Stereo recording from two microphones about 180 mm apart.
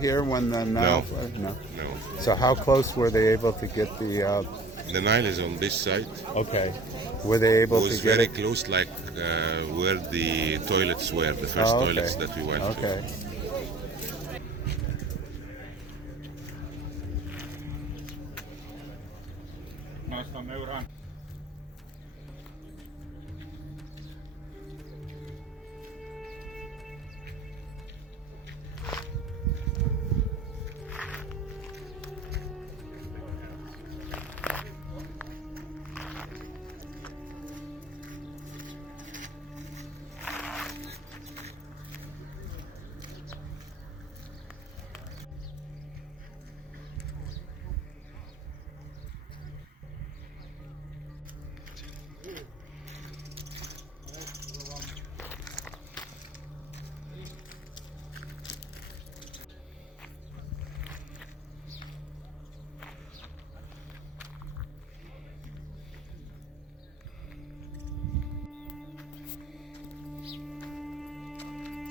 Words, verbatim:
Here when the Nile? No. no. No. So how close were they able to get the... Uh, the Nile is on this side. Okay. Were they able to get it? It was very close, like uh, where the toilets were, the first oh, okay. toilets that we went okay. to. Okay.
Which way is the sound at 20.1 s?
45° right (ahead or behind).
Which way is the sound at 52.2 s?
45° right (ahead or behind).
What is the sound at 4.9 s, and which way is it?
Speech, 70° right (ahead or behind).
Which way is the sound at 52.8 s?
40° right (ahead or behind).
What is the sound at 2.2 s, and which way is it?
Speech, 20° left (ahead or behind).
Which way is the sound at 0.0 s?
20° left (ahead or behind).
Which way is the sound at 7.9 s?
65° right (ahead or behind).